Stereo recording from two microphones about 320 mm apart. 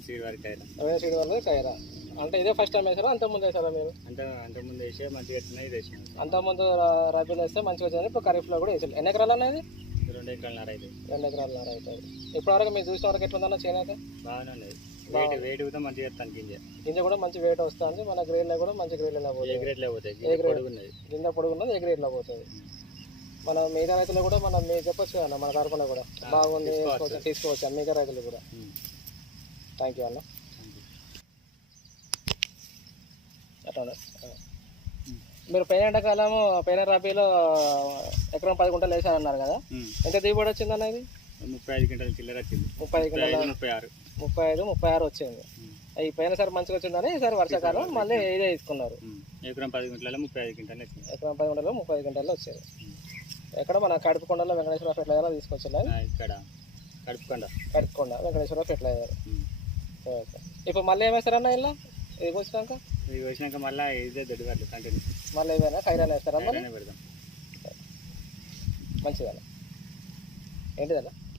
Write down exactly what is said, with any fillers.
seed వరకు కైరా అదే seed వరకు కైరా అంటే ఇదే ఫస్ట్ టైం వేసారా అంత ముందు వేసారా మీరు అంటే అంత ముందు వేసే మంచిగా వచ్చినాయి ఇది వేసాను అంత ముందు రబీలో వేస్తే మంచిగా వచ్చింది ఇప్పుడు ఖరీఫ్లో కూడా వేసారు ఎన్ని ఎకరాలు అనేది రెండు ఎకరాలన్నర అయితే రెండు ఎకరాలన్నర అవుతుంది ఇప్పటివరకు మీరు చూసిన వరకు ఎట్లుందన్న చేను అయితే బాగానే ఉన్నది వెయిట్ వెయిట్ కూడా మంచిగా వస్తాను గింజ గింజ కూడా మంచి వెయిట్ వస్తుంది మన గ్రేడ్లో కూడా మంచి గ్రేడ్లో పోతుంది ఏ గ్రేడ్లో పోతాయి ఏ గ్రేడ్ ఉన్నది గింజ పొడుగు ఉన్నది ఏ గ్రేడ్లో పోతుంది మన మిగతా రైతులు కూడా మనం మీరు చెప్పొచ్చు అన్న మన తరపున కూడా బాగుంది తీసుకోవచ్చు మిగతా రైతులు కూడా థ్యాంక్ యూ అన్న అట్లా మీరు పైన ఎండాకాలము పైన రబీలో ఎకరం పది గుంటలు వేసారన్నారు కదా ఎంత దిగుబడి వచ్చింది అన్న ఇది ముప్పై ఐదు గంటల చిల్లర వచ్చింది ముప్పై ఐదు గంటల ముప్పై ఆరు ముప్పై ఐదు ముప్పై ఆరు వచ్చింది ఈ పైన సారి మంచిగా వచ్చిందని ఈసారి వర్షాకాలం మళ్ళీ ఇదే తీసుకున్నారు ఎకరం పది గంటలలో ముప్పై ఐదు గంటలు ఎకరం పది గంటలలో ముప్పై ఐదు గంటల్లో వచ్చేది ఎక్కడ మన కడుపుకొండలో వెంకటేశ్వర ఫెర్టిలైజర్ తీసుకొచ్చారు ఇక్కడ కడుపుకొండ కడుపుకొండ వెంకటేశ్వర ఫెర్టిలైజర్ ఓకే ఇప్పుడు మళ్ళీ ఏమేస్తారన్న ఇలా ఇది వచ్చినాక ఇది వచ్చినాక మళ్ళీ ఇదే దొడ్డు కంటిన్యూ మళ్ళీ ఏమైనా కైరాలు వేస్తారా పెడదాం మంచిదన్న ఏంటిదన్న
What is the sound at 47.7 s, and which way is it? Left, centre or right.
Speech, centre.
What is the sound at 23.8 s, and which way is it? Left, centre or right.
Speech, centre.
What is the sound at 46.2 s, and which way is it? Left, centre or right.
Speech, left.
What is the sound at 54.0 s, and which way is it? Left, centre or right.
Speech, centre.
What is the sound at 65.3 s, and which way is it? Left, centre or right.
Speech, left.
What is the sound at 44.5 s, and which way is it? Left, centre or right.
Speech, left.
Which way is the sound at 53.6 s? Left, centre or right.
Left.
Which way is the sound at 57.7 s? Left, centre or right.
Left.